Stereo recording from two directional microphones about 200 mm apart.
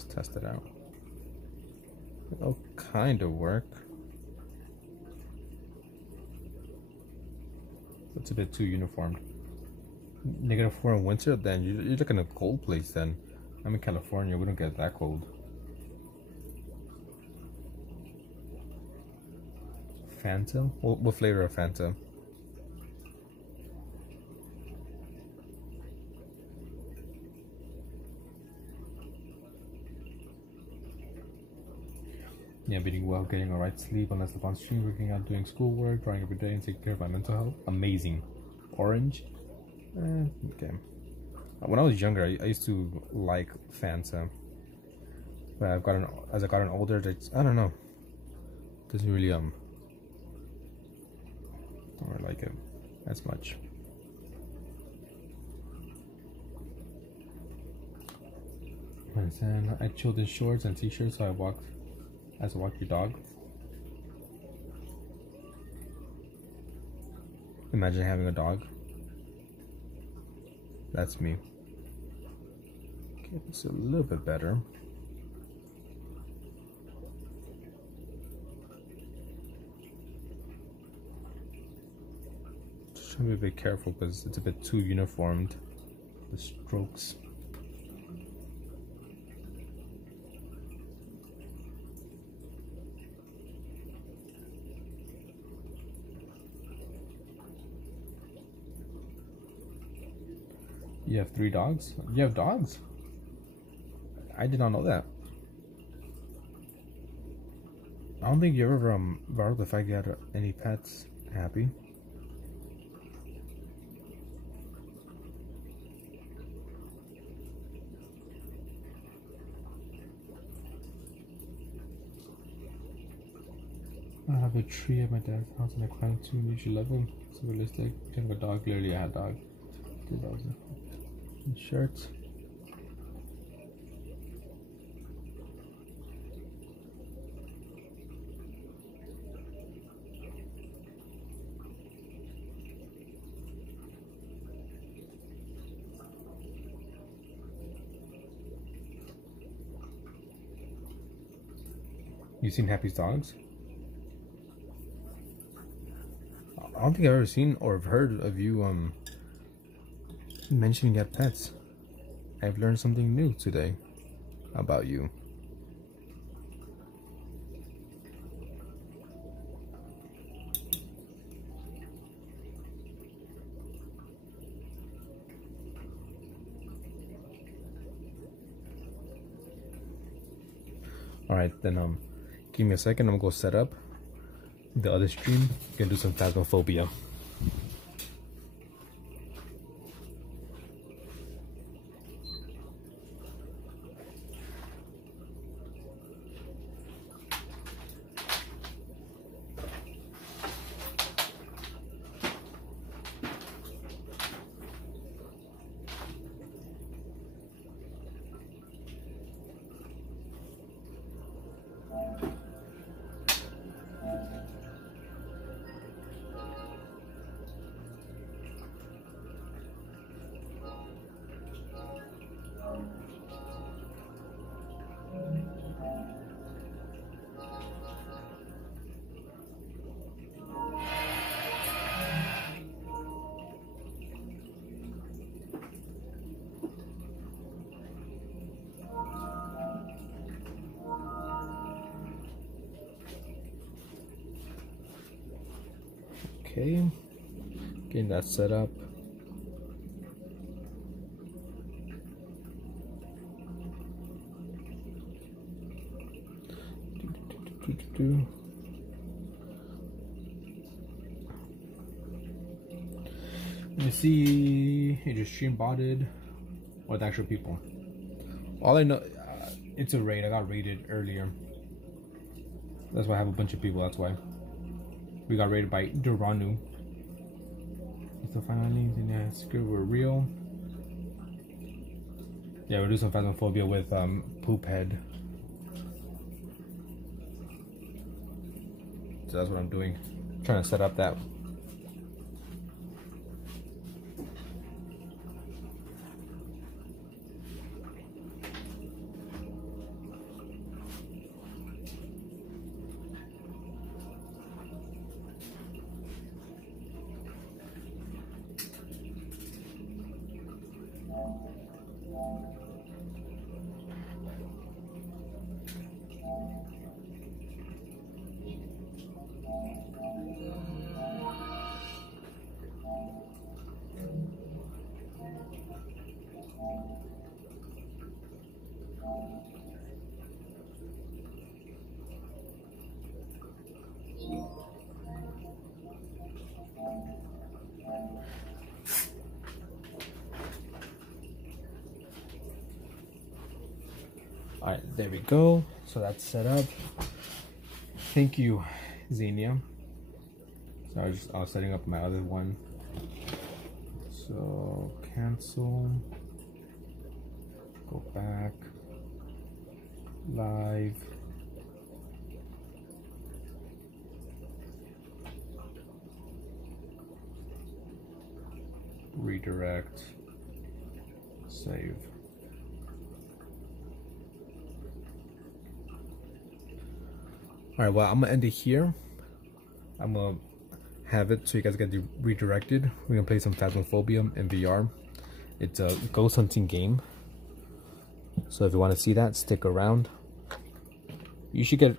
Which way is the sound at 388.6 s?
20° left (ahead or behind).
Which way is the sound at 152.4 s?
55° left (ahead or behind).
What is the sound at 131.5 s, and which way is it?
Speech, 50° left (ahead or behind).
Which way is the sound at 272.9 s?
45° left (ahead or behind).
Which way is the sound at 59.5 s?
45° left (ahead or behind).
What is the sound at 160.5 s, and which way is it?
Speech, 55° left (ahead or behind).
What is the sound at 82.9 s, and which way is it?
Speech, 55° left (ahead or behind).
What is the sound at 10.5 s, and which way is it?
Speech, 50° left (ahead or behind).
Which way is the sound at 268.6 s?
60° left (ahead or behind).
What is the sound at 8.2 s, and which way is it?
Speech, 50° left (ahead or behind).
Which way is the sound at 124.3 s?
45° left (ahead or behind).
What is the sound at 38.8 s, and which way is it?
Speech, 40° left (ahead or behind).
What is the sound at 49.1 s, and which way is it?
Speech, 55° left (ahead or behind).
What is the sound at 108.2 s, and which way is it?
Speech, 50° left (ahead or behind).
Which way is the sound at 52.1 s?
45° left (ahead or behind).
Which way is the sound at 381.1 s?
60° left (ahead or behind).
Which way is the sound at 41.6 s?
50° left (ahead or behind).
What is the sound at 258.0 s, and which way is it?
Speech, 25° left (ahead or behind).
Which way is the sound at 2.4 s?
55° left (ahead or behind).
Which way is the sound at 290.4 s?
25° left (ahead or behind).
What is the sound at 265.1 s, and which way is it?
Speech, 40° left (ahead or behind).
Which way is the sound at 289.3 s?
60° left (ahead or behind).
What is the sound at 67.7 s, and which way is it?
Speech, 50° left (ahead or behind).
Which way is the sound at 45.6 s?
50° left (ahead or behind).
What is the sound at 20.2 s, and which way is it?
Speech, 45° left (ahead or behind).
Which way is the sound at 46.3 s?
50° left (ahead or behind).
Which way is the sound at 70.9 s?
50° left (ahead or behind).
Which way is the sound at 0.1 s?
55° left (ahead or behind).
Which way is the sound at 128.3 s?
45° left (ahead or behind).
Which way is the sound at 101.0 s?
45° left (ahead or behind).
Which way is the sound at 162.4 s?
55° left (ahead or behind).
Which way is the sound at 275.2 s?
45° left (ahead or behind).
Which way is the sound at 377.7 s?
55° left (ahead or behind).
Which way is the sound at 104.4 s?
50° left (ahead or behind).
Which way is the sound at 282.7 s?
45° left (ahead or behind).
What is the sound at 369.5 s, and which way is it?
Speech, 40° left (ahead or behind).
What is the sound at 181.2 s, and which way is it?
Speech, 50° left (ahead or behind).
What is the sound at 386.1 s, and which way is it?
Speech, 30° left (ahead or behind).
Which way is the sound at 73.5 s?
55° left (ahead or behind).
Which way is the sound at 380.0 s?
45° left (ahead or behind).